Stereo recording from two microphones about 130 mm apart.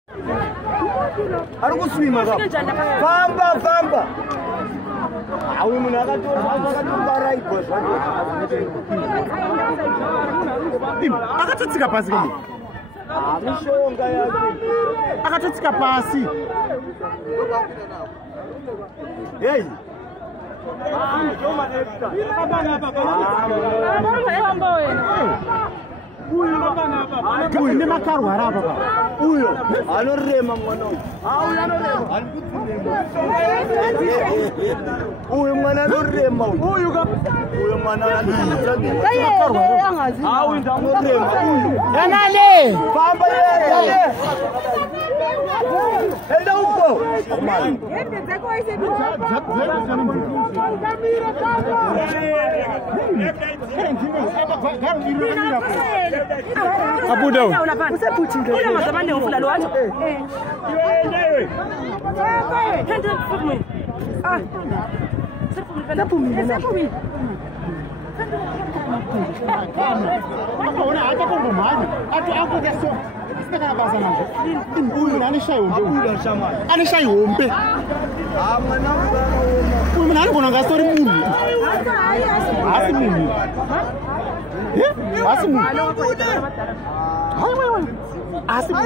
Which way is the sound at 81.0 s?
45° left (ahead or behind).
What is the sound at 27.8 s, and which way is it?
Speech, 20° right (ahead or behind).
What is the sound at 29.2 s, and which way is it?
A man's voice, 25° left (ahead or behind).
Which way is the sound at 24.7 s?
25° right (ahead or behind).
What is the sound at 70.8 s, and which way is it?
Speech, 70° right (ahead or behind).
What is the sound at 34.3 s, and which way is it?
Speech, 30° left (ahead or behind).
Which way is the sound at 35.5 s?
20° left (ahead or behind).